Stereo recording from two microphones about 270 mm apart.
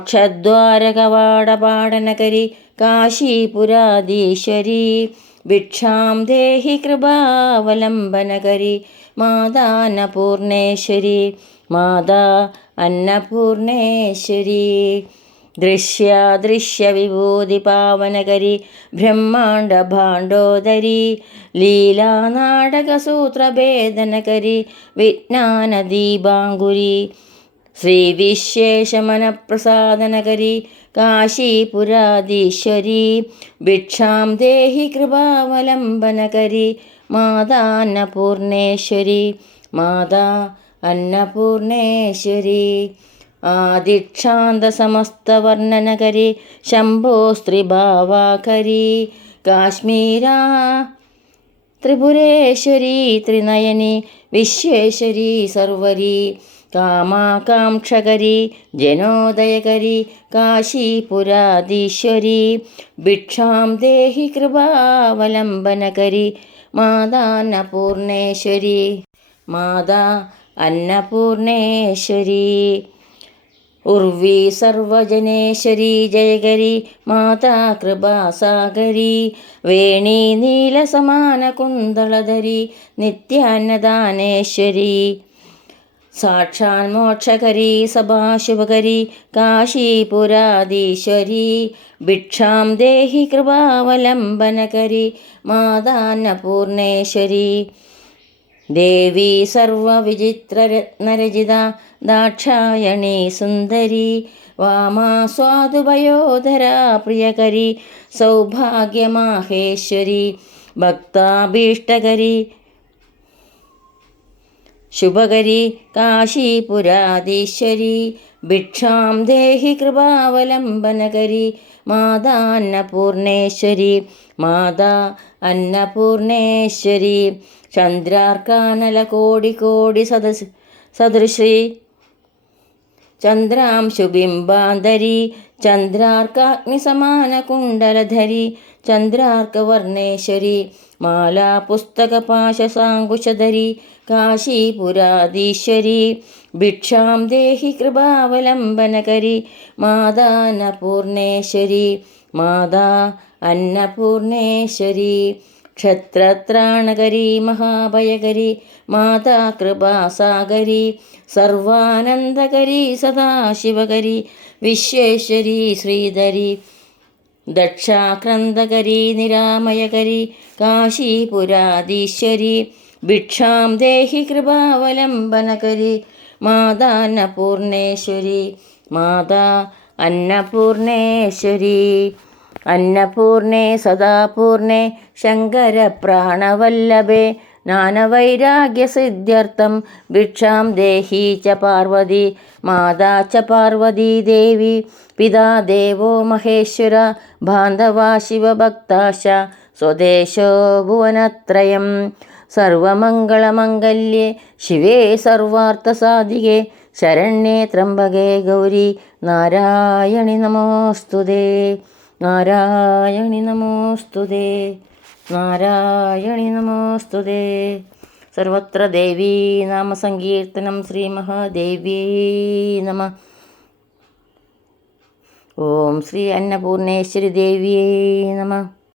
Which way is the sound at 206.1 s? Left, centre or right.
Centre.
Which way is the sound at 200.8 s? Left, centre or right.
Centre.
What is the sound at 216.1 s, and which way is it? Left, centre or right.
Mantra, left.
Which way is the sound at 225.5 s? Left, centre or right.
Left.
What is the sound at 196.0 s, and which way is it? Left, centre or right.
Mantra, centre.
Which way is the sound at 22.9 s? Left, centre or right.
Left.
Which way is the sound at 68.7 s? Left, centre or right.
Left.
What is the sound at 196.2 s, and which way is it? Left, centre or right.
Speech, centre.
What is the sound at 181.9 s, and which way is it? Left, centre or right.
Speech, left.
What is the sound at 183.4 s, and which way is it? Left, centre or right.
Speech, centre.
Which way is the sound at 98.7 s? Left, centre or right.
Left.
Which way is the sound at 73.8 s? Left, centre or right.
Left.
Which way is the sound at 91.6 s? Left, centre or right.
Left.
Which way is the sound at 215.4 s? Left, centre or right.
Left.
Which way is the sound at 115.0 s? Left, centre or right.
Left.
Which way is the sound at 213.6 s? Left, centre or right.
Left.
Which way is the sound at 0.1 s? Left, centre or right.
Left.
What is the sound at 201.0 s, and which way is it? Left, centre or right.
Speech, centre.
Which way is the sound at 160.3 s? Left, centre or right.
Left.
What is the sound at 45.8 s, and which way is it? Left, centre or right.
Speech, left.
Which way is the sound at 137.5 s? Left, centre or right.
Left.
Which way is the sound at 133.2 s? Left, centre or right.
Left.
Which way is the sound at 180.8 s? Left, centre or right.
Centre.